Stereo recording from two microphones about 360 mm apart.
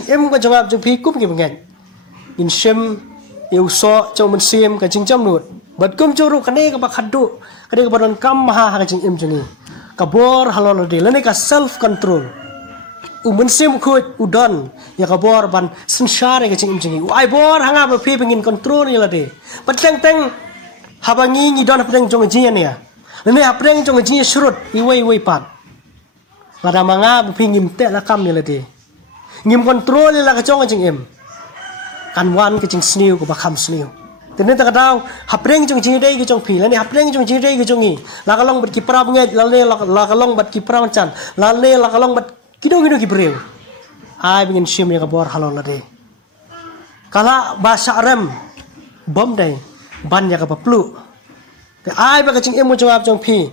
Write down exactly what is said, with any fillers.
em cũng jawab jeng pi kup ngim ngan in shem eu so cho mun sem ka jing jam nut bat kum churu kane ka bakhadu kane ka baron kam ha ka jing em jeni ka bor halol de lene ka self control u mun sem khut udon ya ka bor ban sansare ka jing em jeni ai bor hanga ba pi pengin control ni la de bat teng teng habangi ni don peng jong jing ya lene apreng jong jing surut i wei wei pat lada manga bu pingim te la kam ni la de ngim control la ka jong jing em kan wan ke jing sniu ko ba kham sniu tene ta daw hapreng jong jing dei ke jong phi la ni hapreng jong jing dei ke jong ni la ka long bat ki pra nge la le la ka long bat ki pra chan la le la ka long bat kido kido ki breu ai bingin shim ya ka bor halon la de kala ba sharem bom dai ban ya ka ba plu te ai ba ka jing em mo jawab jong phi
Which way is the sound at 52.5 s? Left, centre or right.
Left.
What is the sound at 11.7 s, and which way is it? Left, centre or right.
A man's voice, left.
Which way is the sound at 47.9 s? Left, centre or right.
Left.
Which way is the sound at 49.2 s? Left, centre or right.
Left.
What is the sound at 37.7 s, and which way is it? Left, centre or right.
Speech, centre.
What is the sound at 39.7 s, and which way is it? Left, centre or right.
A man's voice, left.